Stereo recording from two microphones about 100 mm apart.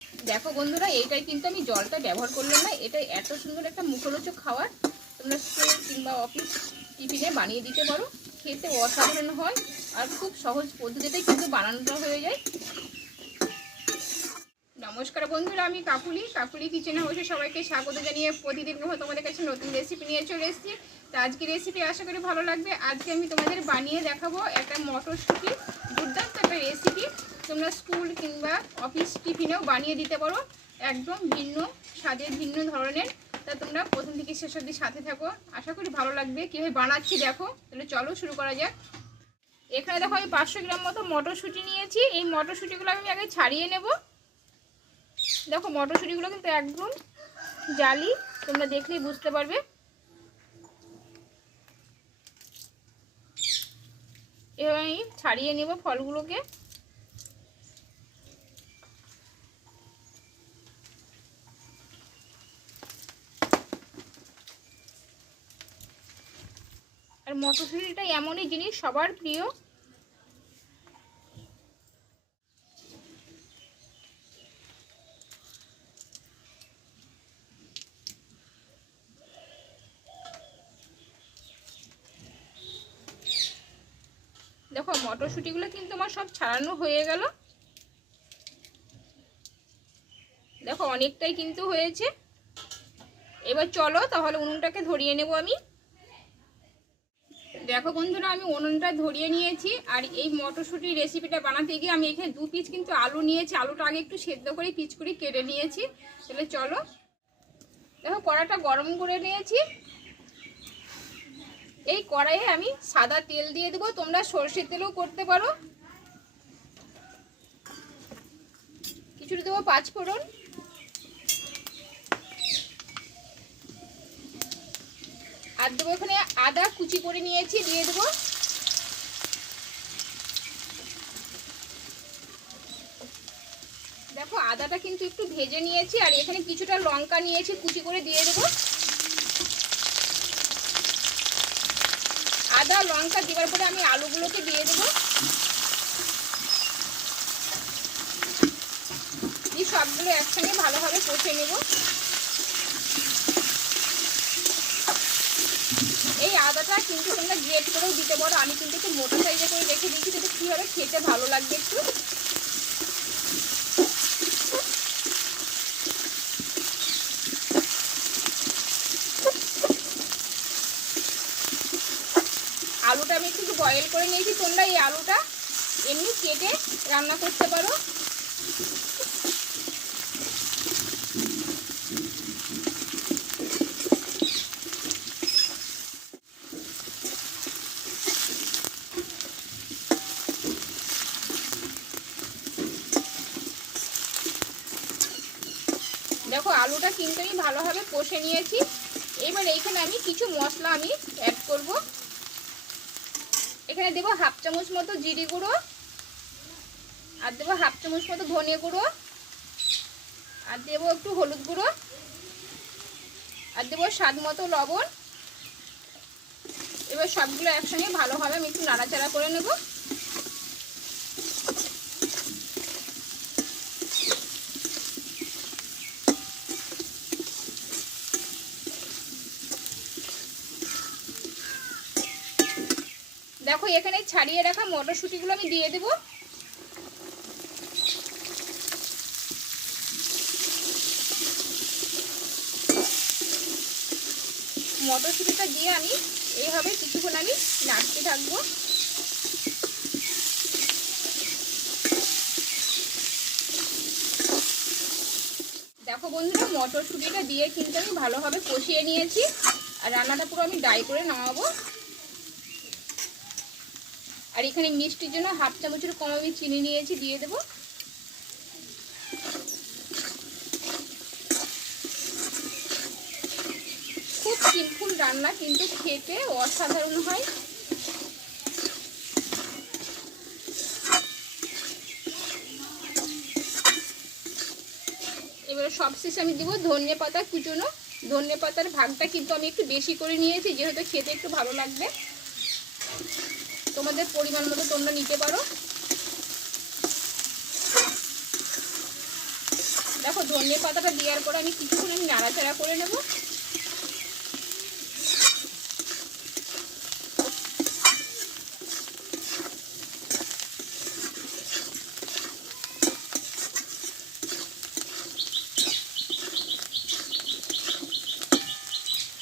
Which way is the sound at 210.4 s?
25° right (ahead or behind).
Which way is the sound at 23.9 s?
5° right (ahead or behind).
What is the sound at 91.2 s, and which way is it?
A woman's voice, centre (ahead or behind).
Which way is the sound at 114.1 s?
50° right (ahead or behind).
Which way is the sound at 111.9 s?
55° right (ahead or behind).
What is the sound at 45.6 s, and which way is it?
A woman's voice, centre (ahead or behind).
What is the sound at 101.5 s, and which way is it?
Speech, 10° left (ahead or behind).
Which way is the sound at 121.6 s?
5° left (ahead or behind).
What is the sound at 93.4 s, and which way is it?
A woman's voice, centre (ahead or behind).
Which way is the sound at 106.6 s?
10° left (ahead or behind).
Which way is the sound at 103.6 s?
15° left (ahead or behind).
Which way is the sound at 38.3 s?
Centre (ahead or behind).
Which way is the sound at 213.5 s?
40° right (ahead or behind).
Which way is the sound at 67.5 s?
Centre (ahead or behind).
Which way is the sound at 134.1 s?
55° right (ahead or behind).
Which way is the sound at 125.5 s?
55° right (ahead or behind).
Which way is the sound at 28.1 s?
5° right (ahead or behind).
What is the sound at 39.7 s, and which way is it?
Speech, centre (ahead or behind).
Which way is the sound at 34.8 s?
5° right (ahead or behind).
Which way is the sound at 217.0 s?
35° right (ahead or behind).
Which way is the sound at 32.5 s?
5° right (ahead or behind).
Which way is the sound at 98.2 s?
15° left (ahead or behind).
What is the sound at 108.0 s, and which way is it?
A woman's voice, 50° right (ahead or behind).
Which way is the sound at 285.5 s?
45° right (ahead or behind).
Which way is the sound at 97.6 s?
Centre (ahead or behind).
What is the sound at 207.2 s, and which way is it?
Speech, 35° right (ahead or behind).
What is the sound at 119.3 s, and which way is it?
Speech, 50° right (ahead or behind).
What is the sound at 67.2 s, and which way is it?
Bird, 5° right (ahead or behind).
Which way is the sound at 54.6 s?
5° right (ahead or behind).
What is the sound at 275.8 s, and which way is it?
Speech, 45° right (ahead or behind).